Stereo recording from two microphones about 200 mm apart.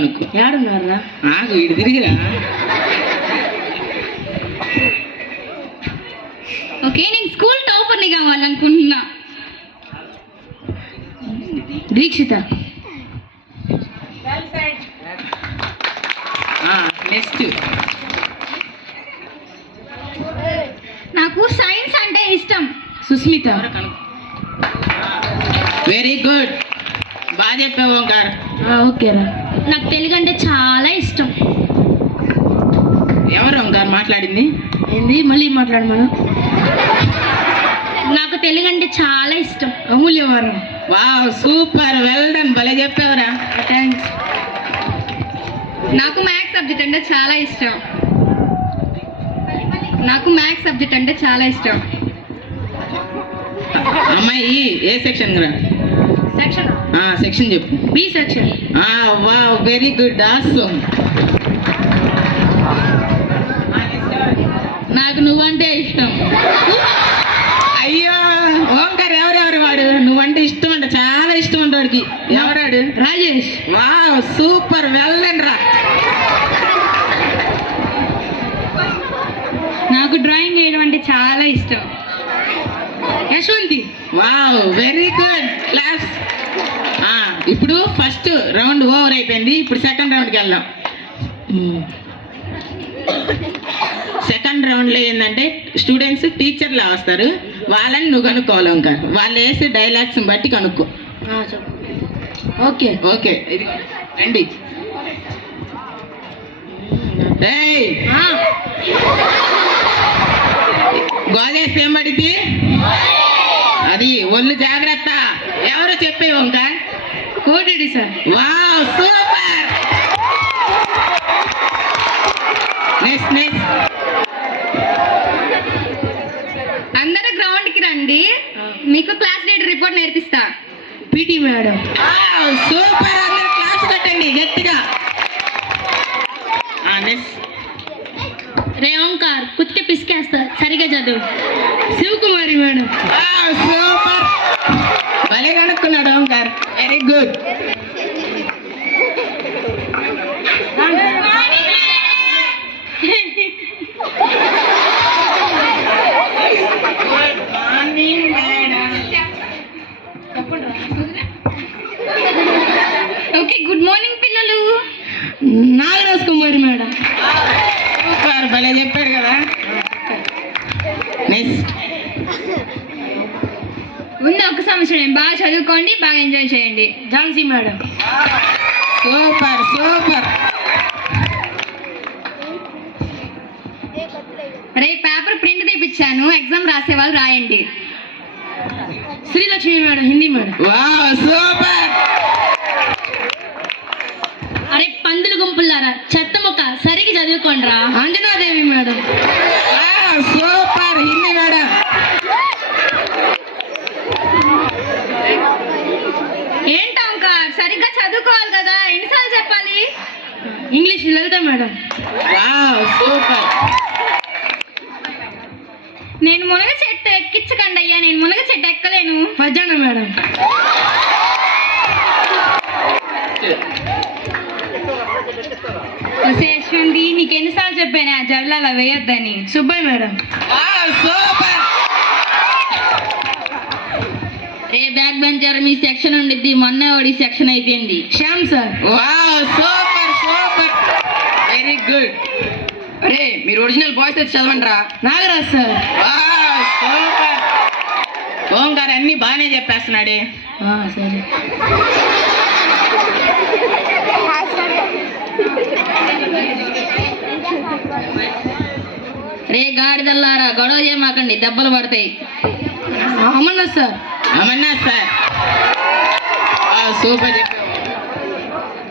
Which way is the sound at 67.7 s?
60° left (ahead or behind).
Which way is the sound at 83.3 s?
60° left (ahead or behind).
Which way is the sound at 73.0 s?
55° left (ahead or behind).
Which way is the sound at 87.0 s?
60° left (ahead or behind).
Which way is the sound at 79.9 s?
55° left (ahead or behind).